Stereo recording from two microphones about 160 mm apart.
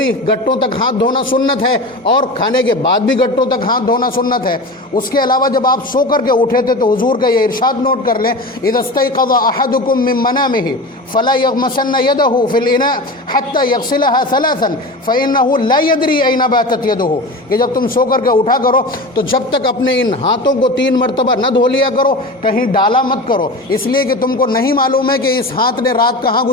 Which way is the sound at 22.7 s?
30° left (ahead or behind).